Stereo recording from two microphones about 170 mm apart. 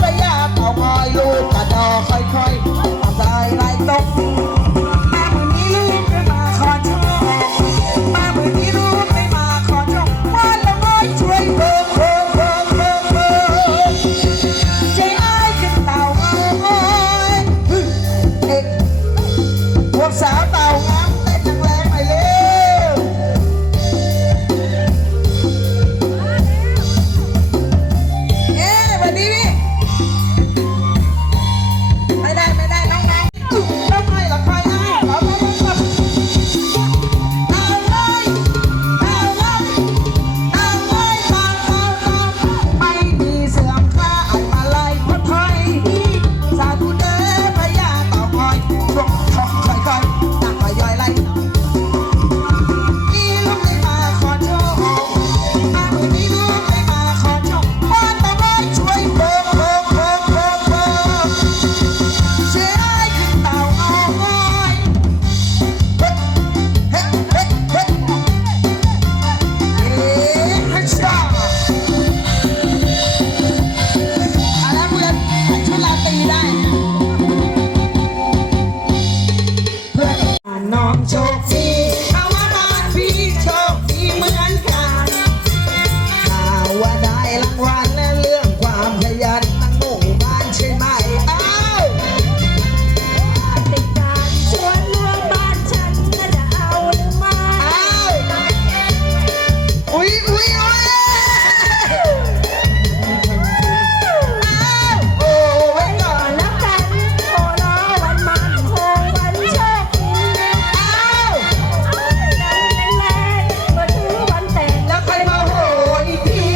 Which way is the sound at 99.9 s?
25° left (ahead or behind).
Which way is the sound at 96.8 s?
25° left (ahead or behind).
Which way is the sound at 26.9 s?
20° left (ahead or behind).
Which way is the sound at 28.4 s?
60° left (ahead or behind).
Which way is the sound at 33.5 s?
20° left (ahead or behind).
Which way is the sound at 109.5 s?
25° left (ahead or behind).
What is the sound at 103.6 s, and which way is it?
Music, 20° left (ahead or behind).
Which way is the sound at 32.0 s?
90° left.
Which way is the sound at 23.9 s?
20° left (ahead or behind).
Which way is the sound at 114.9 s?
20° left (ahead or behind).